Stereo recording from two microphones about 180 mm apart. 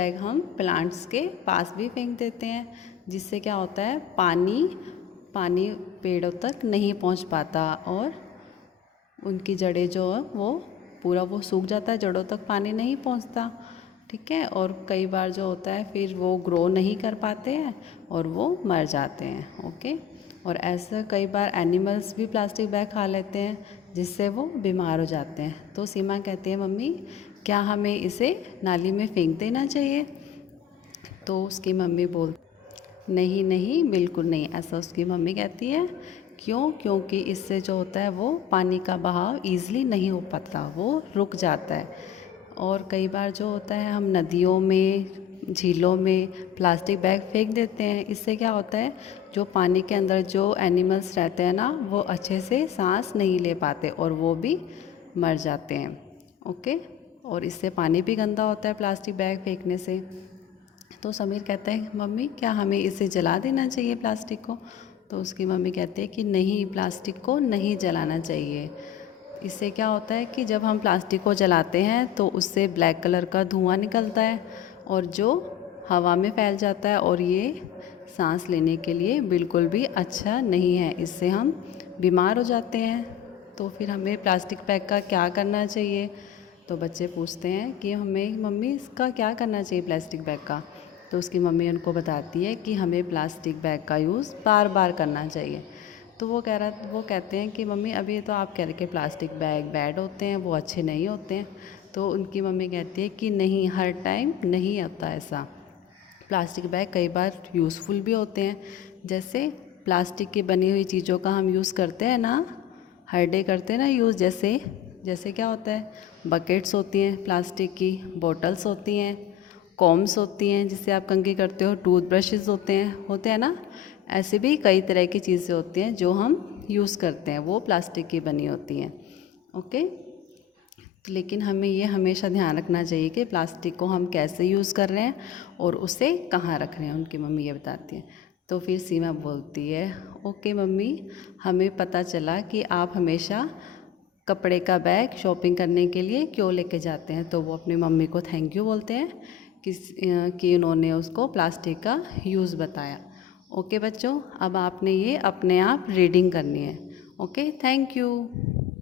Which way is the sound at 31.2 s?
45° left (ahead or behind).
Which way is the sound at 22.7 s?
35° left (ahead or behind).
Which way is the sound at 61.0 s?
40° left (ahead or behind).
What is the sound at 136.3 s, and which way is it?
A woman's voice, 50° left (ahead or behind).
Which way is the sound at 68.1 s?
45° left (ahead or behind).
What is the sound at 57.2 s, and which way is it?
A woman's voice, 40° left (ahead or behind).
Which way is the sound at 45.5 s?
40° left (ahead or behind).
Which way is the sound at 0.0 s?
40° left (ahead or behind).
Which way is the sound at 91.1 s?
45° left (ahead or behind).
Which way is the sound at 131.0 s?
45° left (ahead or behind).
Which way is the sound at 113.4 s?
45° left (ahead or behind).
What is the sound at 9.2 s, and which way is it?
A woman's voice, 35° left (ahead or behind).